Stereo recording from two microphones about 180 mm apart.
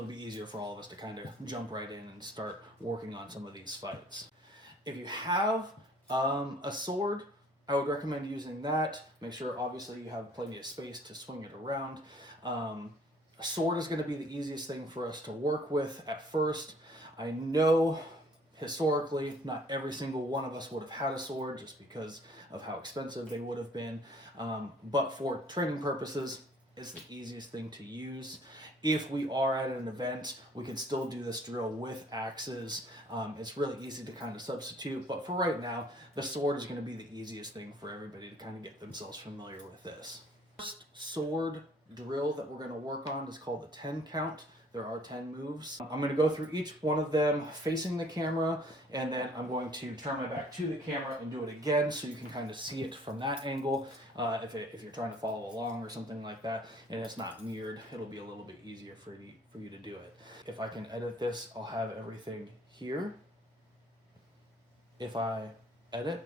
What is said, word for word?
it'll be easier for all of us to kind of jump right in and start working on some of these fights. If you have um, a sword, I would recommend using that. Make sure obviously you have plenty of space to swing it around. Um, a sword is going to be the easiest thing for us to work with at first. I know historically not every single one of us would have had a sword just because of how expensive they would have been, um, but for training purposes it's the easiest thing to use. If we are at an event, we can still do this drill with axes. Um, it's really easy to kind of substitute, but for right now, the sword is going to be the easiest thing for everybody to kind of get themselves familiar with this. First sword drill that we're going to work on is called the ten count. There are ten moves. I'm going to go through each one of them facing the camera, and then I'm going to turn my back to the camera and do it again so you can kind of see it from that angle. Uh, if, it, if you're trying to follow along or something like that and it's not mirrored, it'll be a little bit easier for you, for you to do it. If I can edit this, I'll have everything here. If I edit,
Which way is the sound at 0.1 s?
25° right (ahead or behind).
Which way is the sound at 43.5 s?
25° right (ahead or behind).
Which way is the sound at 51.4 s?
20° right (ahead or behind).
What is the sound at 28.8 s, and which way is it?
Speech, 25° right (ahead or behind).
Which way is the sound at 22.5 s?
25° right (ahead or behind).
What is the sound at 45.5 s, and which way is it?
Speech, 25° right (ahead or behind).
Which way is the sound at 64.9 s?
25° right (ahead or behind).